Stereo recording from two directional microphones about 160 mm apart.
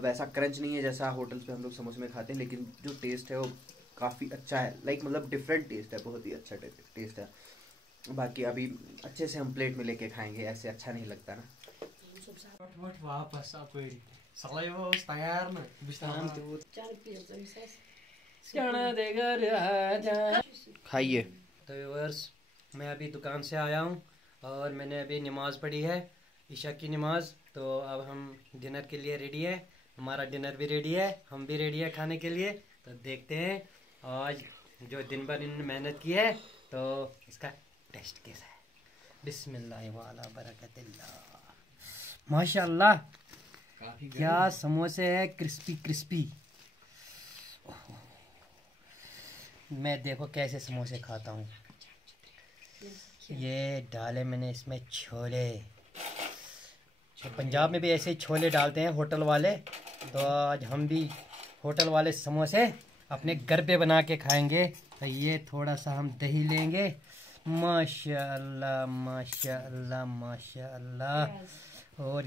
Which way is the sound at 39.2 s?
5° left (ahead or behind).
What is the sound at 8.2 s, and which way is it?
Speech, 10° right (ahead or behind).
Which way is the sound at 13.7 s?
30° right (ahead or behind).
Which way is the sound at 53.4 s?
Centre (ahead or behind).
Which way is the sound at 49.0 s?
20° right (ahead or behind).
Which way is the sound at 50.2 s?
5° right (ahead or behind).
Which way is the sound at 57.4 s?
5° right (ahead or behind).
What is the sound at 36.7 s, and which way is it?
Speech, 5° left (ahead or behind).